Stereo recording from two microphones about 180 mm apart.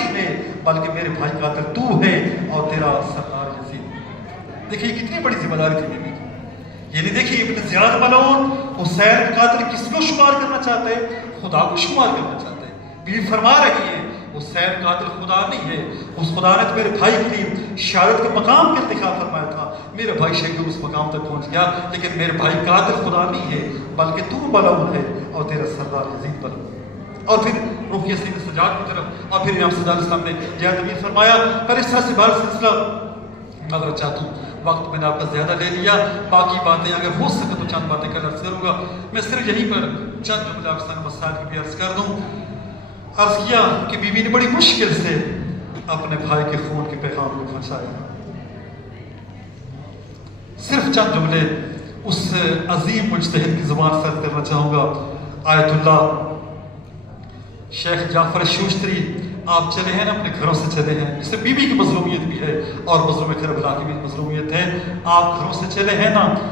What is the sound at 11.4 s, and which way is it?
A man's voice, 60° right (ahead or behind).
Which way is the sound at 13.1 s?
65° right (ahead or behind).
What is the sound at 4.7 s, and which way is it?
A man's voice, 60° right (ahead or behind).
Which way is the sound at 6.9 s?
60° right (ahead or behind).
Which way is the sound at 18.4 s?
60° right (ahead or behind).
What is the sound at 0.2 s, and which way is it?
A man's voice, 60° right (ahead or behind).